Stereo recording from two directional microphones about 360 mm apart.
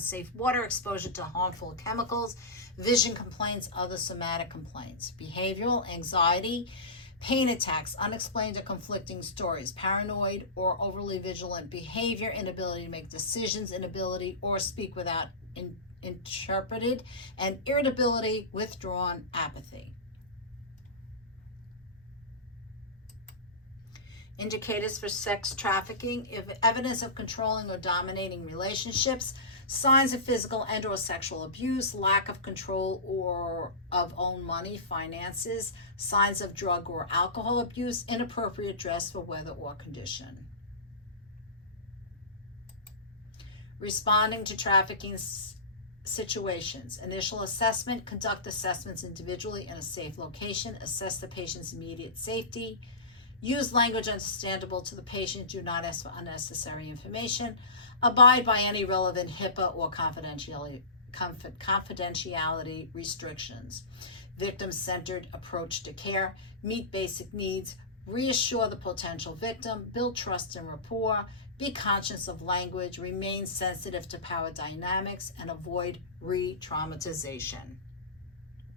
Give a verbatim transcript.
safe water, exposure to harmful chemicals, vision complaints, other somatic complaints, behavioral, anxiety, pain attacks, unexplained or conflicting stories, paranoid or overly vigilant behavior, inability to make decisions, inability or speak without in, interpreted, and irritability, withdrawn, apathy. Indicators for sex trafficking: if evidence of controlling or dominating relationships, signs of physical and or sexual abuse, lack of control or of own money, finances, signs of drug or alcohol abuse, inappropriate dress for weather or condition. Responding to trafficking situations: initial assessment, conduct assessments individually in a safe location, assess the patient's immediate safety, use language understandable to the patient, do not ask for unnecessary information, abide by any relevant HIPAA or confidentiality, confidentiality restrictions, victim-centered approach to care, meet basic needs, reassure the potential victim, build trust and rapport, be conscious of language, remain sensitive to power dynamics, and avoid re-traumatization.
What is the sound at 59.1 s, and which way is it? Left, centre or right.
Speech, centre.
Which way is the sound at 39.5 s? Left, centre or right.
Centre.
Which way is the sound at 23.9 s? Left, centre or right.
Centre.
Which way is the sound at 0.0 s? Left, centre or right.
Centre.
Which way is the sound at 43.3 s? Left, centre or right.
Centre.